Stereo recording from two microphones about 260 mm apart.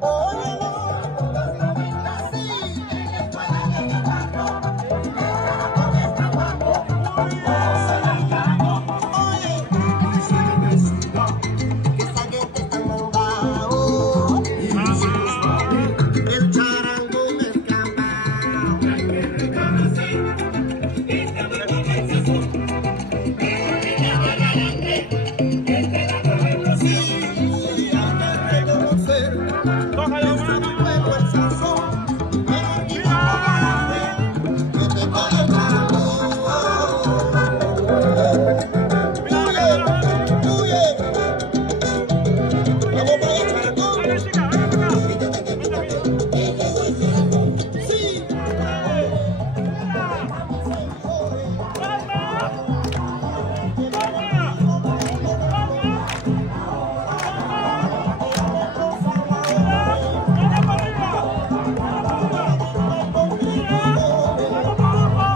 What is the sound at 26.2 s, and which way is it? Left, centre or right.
Salsa music, left.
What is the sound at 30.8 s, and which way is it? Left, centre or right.
Music, left.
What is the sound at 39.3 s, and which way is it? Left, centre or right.
Music, centre.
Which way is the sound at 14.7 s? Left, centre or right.
Left.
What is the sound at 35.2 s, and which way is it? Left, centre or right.
Music, centre.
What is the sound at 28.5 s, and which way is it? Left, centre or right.
Music, left.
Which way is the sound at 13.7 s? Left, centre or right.
Centre.